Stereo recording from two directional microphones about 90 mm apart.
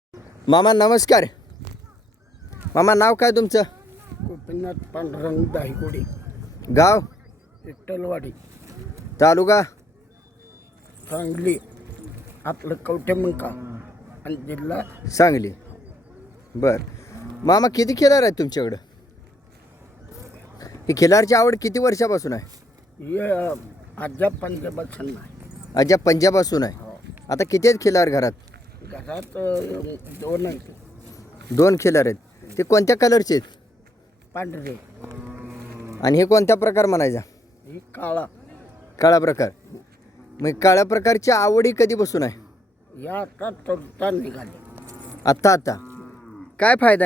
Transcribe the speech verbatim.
मामा नमस्कार. मामा नाव काय तुमचं? गोपीनाथ पांडुरंग दाहिगुडे. गाव? विठ्ठलवाडी. तालुका? सांगली. आपलं कवठेमंका आणि जिल्हा सांगली. बर मामा किती खिलार आहेत तुमच्याकडं? ही खिलारची आवड किती वर्षापासून आहे? आज्या पंजाबापासून आहे. आज्या पंजाबापासून आहे. आता किती आहेत खिलार घरात? घरात दोन आहेत. दोन खिलार आहेत. ते कोणत्या कलरचे आहेत? पांढरे. आणि हे कोणत्या प्रकार म्हणायचा? हे काळा. काळा प्रकार. मग काळ्या प्रकारची आवडी कधीपासून आहे? या आता निघाली. आत्ता आता काय फायदा?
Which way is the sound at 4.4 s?
20° left (ahead or behind).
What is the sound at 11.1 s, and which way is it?
A man's voice, 20° left (ahead or behind).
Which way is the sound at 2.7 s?
35° left (ahead or behind).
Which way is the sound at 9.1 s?
35° left (ahead or behind).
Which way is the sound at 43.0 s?
20° left (ahead or behind).